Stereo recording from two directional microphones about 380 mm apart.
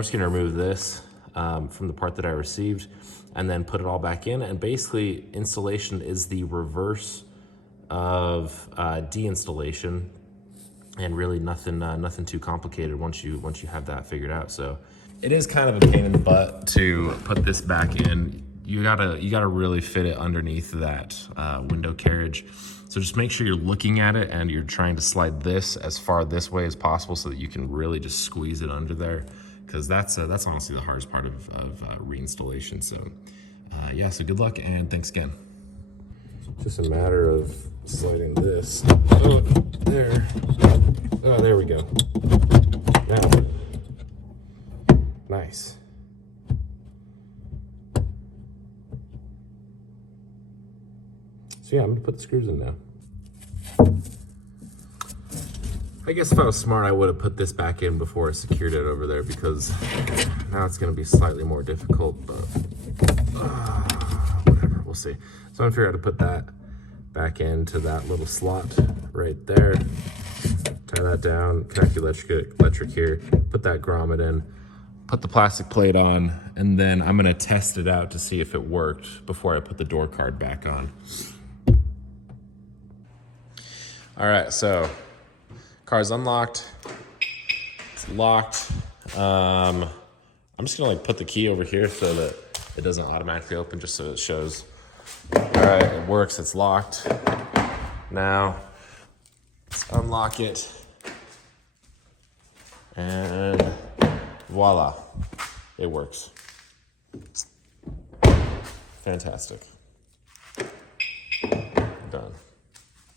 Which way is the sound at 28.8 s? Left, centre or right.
Centre.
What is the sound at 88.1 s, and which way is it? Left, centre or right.
Speech, centre.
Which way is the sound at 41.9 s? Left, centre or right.
Centre.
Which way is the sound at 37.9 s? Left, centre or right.
Centre.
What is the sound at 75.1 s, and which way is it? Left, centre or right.
Speech, centre.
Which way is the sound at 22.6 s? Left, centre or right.
Centre.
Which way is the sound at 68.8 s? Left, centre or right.
Centre.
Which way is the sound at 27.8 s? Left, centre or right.
Centre.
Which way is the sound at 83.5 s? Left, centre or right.
Centre.